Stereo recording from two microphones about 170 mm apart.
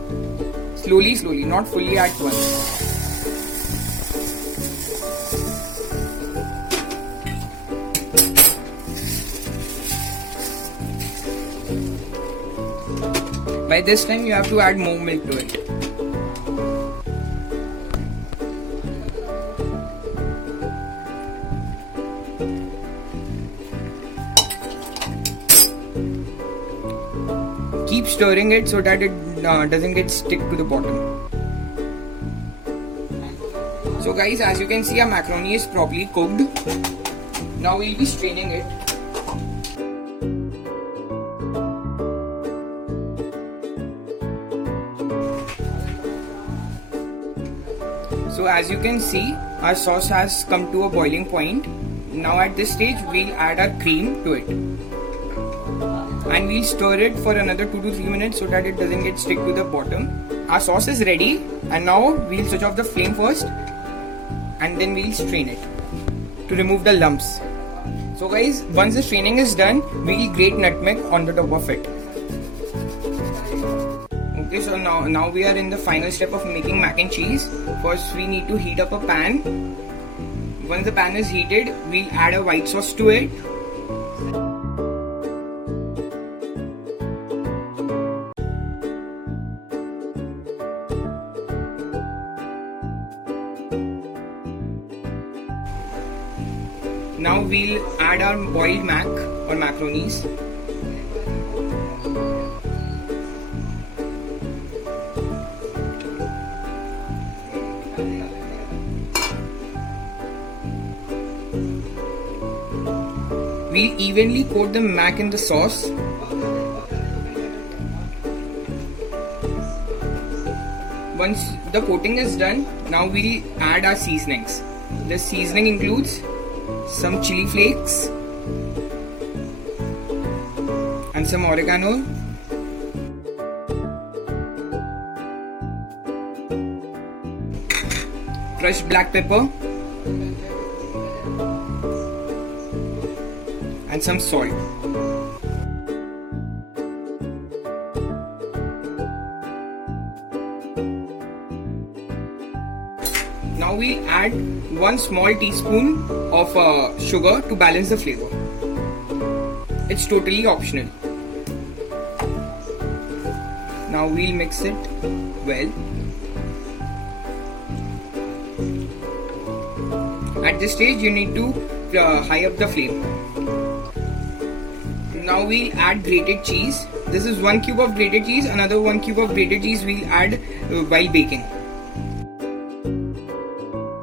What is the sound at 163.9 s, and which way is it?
Speech, 80° right.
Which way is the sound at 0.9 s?
60° right (ahead or behind).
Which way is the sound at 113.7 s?
85° right.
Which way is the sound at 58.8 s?
60° right (ahead or behind).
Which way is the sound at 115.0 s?
80° right.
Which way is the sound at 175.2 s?
80° right.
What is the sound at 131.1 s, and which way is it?
Speech, 85° right.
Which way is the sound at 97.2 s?
80° right.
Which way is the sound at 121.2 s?
75° right (ahead or behind).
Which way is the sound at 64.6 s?
80° right.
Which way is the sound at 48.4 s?
75° right (ahead or behind).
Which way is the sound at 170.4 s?
80° right.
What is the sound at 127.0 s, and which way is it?
Speech, 85° right.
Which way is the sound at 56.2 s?
70° right (ahead or behind).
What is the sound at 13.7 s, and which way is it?
Speech, 65° right (ahead or behind).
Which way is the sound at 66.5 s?
85° right.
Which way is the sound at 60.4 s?
70° right (ahead or behind).